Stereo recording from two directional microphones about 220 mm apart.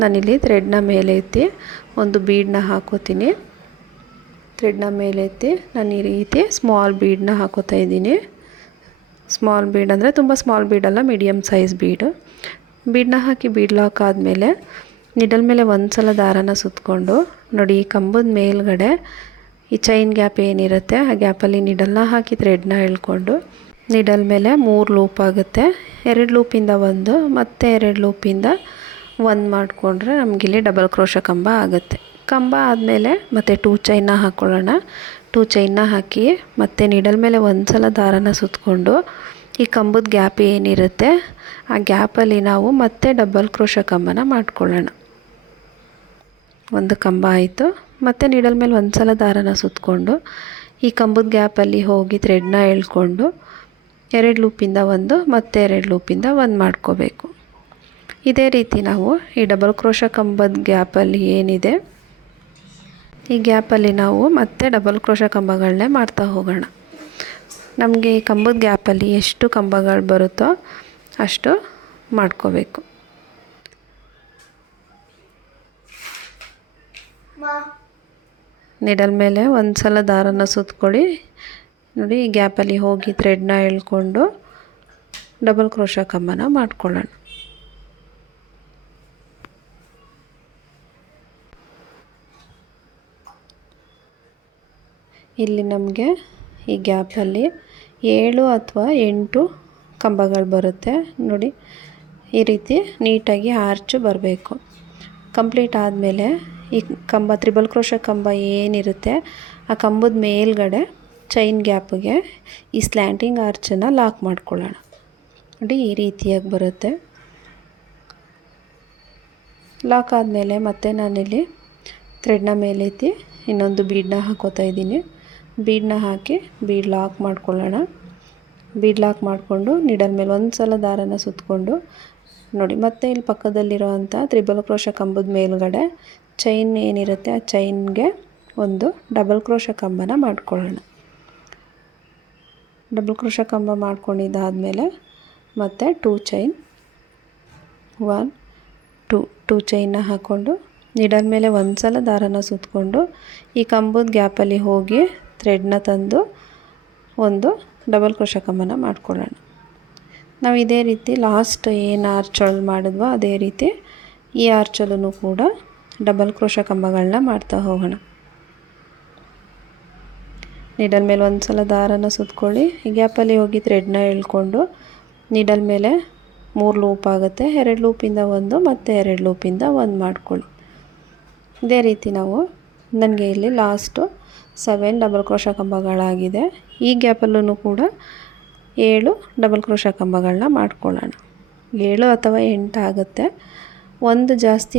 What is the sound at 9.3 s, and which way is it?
A woman's voice, 35° right (ahead or behind).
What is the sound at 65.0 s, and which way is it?
Speech, 35° right (ahead or behind).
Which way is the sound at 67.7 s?
40° right (ahead or behind).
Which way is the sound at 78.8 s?
35° right (ahead or behind).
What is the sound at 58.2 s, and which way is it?
A woman's voice, 35° right (ahead or behind).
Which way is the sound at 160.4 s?
25° right (ahead or behind).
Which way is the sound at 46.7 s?
35° right (ahead or behind).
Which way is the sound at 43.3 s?
35° right (ahead or behind).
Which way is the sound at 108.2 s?
25° right (ahead or behind).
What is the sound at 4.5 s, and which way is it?
Speech, 20° right (ahead or behind).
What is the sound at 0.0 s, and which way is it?
A woman's voice, 35° right (ahead or behind).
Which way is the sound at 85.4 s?
30° right (ahead or behind).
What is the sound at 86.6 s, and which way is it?
Speech, 35° right (ahead or behind).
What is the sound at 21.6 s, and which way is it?
Speech, 35° right (ahead or behind).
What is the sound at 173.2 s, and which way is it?
A woman's voice, 30° right (ahead or behind).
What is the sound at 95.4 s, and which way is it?
A woman's voice, 25° right (ahead or behind).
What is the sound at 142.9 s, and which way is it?
Speech, 20° right (ahead or behind).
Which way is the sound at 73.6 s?
30° right (ahead or behind).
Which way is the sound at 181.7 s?
25° right (ahead or behind).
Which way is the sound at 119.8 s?
20° right (ahead or behind).